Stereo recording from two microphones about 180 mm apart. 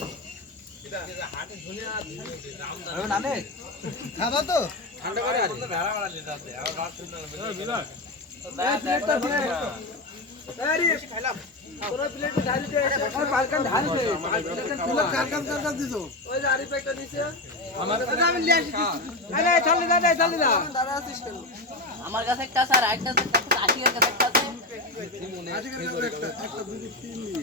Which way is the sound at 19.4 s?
45° left (ahead or behind).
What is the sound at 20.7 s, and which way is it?
Speech, 25° left (ahead or behind).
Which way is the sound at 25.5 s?
60° right (ahead or behind).